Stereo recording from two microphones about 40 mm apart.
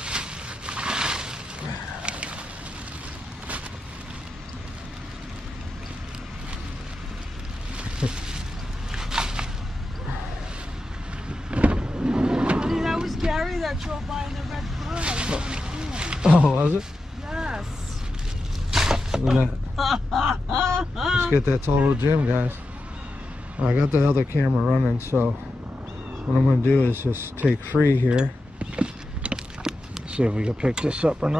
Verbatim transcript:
That was Gary that drove by in the red car. Oh, was it? Yes. Look at that. Let's get that total gym, guys. I got the other camera running, so what I'm going to do is just take free here. See if we can pick this up or not.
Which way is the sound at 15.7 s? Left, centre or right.
Right.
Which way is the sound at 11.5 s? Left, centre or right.
Right.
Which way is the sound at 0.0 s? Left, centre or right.
Right.